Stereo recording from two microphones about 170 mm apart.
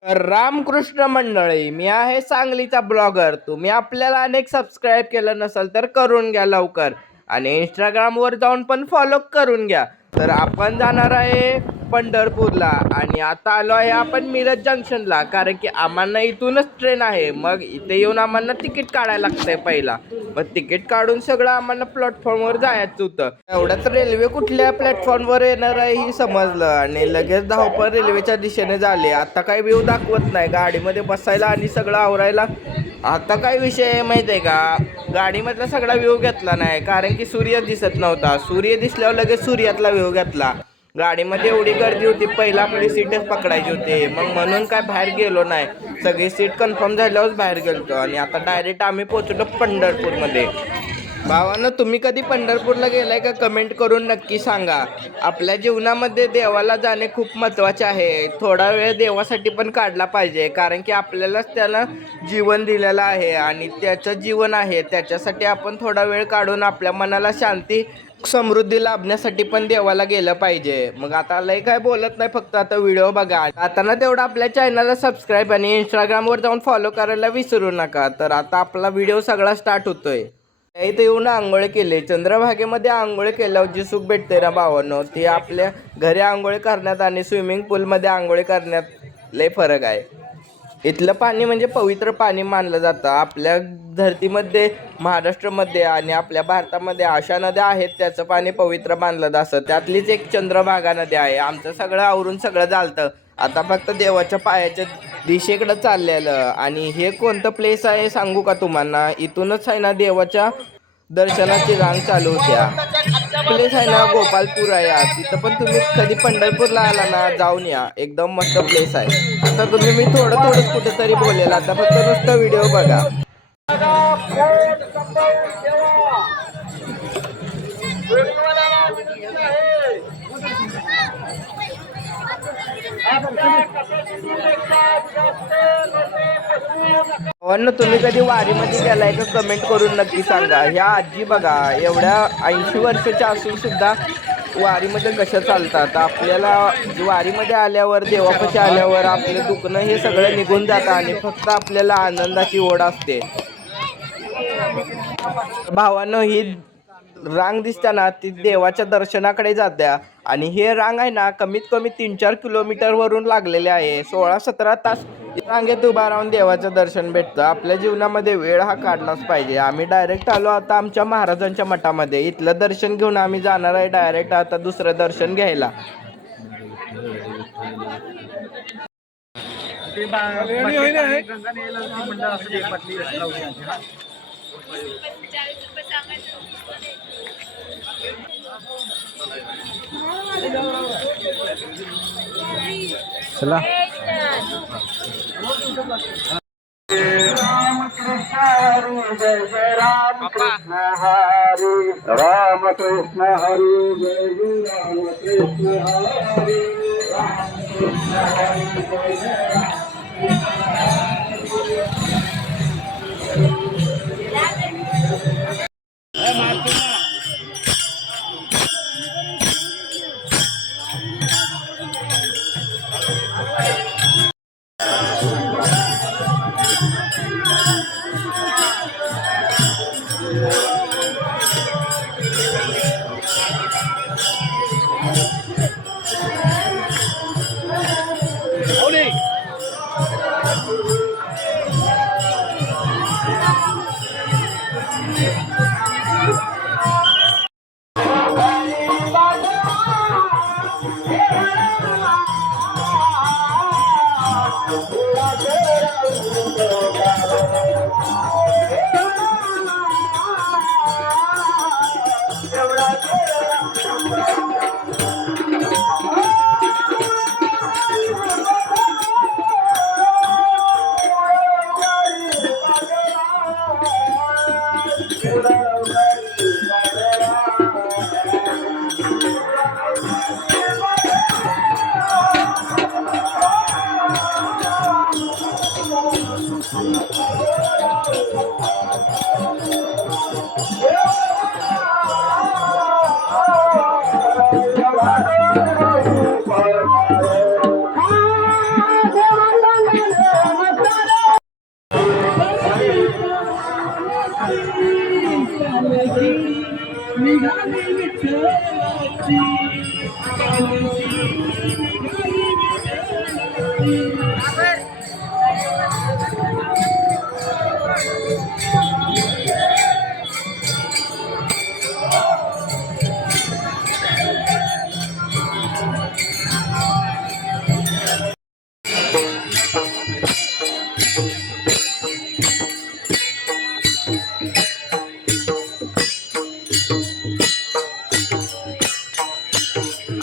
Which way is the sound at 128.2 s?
90° right.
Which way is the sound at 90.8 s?
20° left (ahead or behind).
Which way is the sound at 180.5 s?
35° right (ahead or behind).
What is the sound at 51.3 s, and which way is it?
A man's voice, 25° left (ahead or behind).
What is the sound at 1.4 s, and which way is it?
A man's voice, 25° left (ahead or behind).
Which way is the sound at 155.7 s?
20° left (ahead or behind).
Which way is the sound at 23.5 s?
25° left (ahead or behind).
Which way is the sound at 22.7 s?
15° left (ahead or behind).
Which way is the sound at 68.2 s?
25° left (ahead or behind).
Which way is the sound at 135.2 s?
65° left (ahead or behind).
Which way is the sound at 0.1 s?
35° left (ahead or behind).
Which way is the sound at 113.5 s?
20° left (ahead or behind).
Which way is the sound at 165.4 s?
25° left (ahead or behind).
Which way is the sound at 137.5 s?
15° left (ahead or behind).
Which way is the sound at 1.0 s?
15° left (ahead or behind).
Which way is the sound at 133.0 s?
55° left (ahead or behind).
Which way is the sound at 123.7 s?
30° left (ahead or behind).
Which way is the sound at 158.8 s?
15° left (ahead or behind).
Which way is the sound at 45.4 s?
10° left (ahead or behind).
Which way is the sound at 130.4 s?
65° right (ahead or behind).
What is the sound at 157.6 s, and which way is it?
Speech, 15° left (ahead or behind).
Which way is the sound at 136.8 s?
55° left (ahead or behind).